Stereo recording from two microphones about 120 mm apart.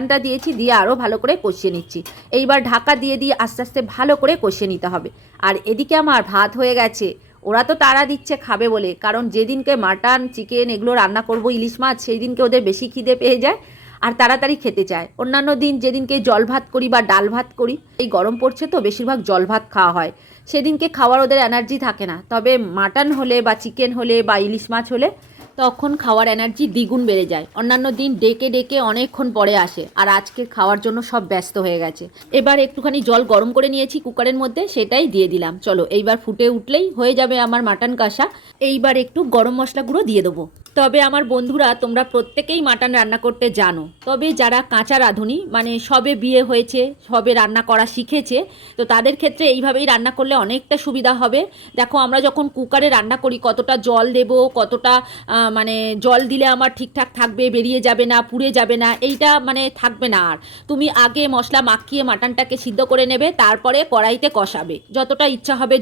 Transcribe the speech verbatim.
টা দিয়েছি, দিয়ে আরও ভালো করে কষিয়ে নিচ্ছি। এইবার ঢাকা দিয়ে দিয়ে আস্তে আস্তে ভালো করে কষিয়ে নিতে হবে। আর এদিকে আমার ভাত হয়ে গেছে। ওরা তো তাড়া দিচ্ছে খাবে বলে, কারণ যেদিনকে মাটন চিকেন এগুলো রান্না করব, ইলিশ মাছ, সেই দিনকে ওদের বেশি খিদে পেয়ে যায় আর তাড়াতাড়ি খেতে চায়। অন্যান্য দিন যেদিনকে জল ভাত করি বা ডাল ভাত করি, এই গরম পড়ছে তো বেশিরভাগ জল ভাত খাওয়া হয়, সেদিনকে খাওয়ার ওদের এনার্জি থাকে না। তবে মাটন হলে বা চিকেন হলে বা ইলিশ মাছ হলে তখন খাওয়ার এনার্জি দ্বিগুণ বেড়ে যায়। অন্যান্য দিন ডেকে ডেকে অনেকক্ষণ পরে আসে, আর আজকে খাওয়ার জন্য সব ব্যস্ত হয়ে গেছে। এবার একটুখানি জল গরম করে নিয়েছি কুকারের মধ্যে, সেটাই দিয়ে দিলাম। চলো এইবার ফুটে উঠলেই হয়ে যাবে আমার মাটন কষা। এইবার একটু গরম মশলা গুঁড়ো দিয়ে দেবো। তবে আমার বন্ধুরা, তোমরা প্রত্যেকেই মাটন রান্না করতে জানো, তবে যারা কাঁচা রাঁধুনি, মানে সবে বিয়ে হয়েছে, সবে রান্না করা শিখেছে, তো তাদের ক্ষেত্রে এইভাবেই রান্না করলে অনেকটা সুবিধা হবে। দেখো আমরা যখন কুকারে রান্না করি কতটা জল দেব, কতটা মানে জল দিলে আমার ঠিকঠাক থাকবে, বেরিয়ে যাবে না, পুড়ে যাবে না, এইটা মানে থাকবে না। আর তুমি আগে মশলা মাখিয়ে মাটনটাকে সিদ্ধ করে নেবে, তারপরে কড়াইতে কষাবে, যতটা ইচ্ছা হবে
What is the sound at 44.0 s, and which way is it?
A woman's voice, 55° right (ahead or behind).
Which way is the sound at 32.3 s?
60° right (ahead or behind).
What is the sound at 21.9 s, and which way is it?
A woman's voice, 25° right (ahead or behind).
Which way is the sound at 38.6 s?
75° right (ahead or behind).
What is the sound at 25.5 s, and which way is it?
A woman's voice, 45° right (ahead or behind).